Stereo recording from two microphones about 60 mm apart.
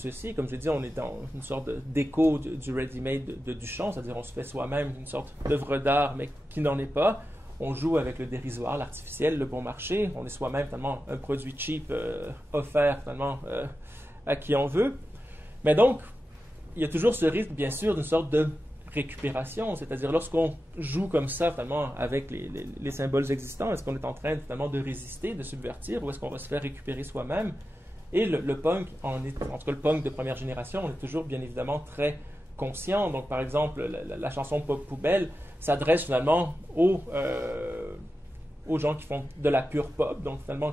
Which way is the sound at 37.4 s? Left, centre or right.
Right.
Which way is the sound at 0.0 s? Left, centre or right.
Right.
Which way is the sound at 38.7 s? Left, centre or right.
Right.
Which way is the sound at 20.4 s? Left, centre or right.
Right.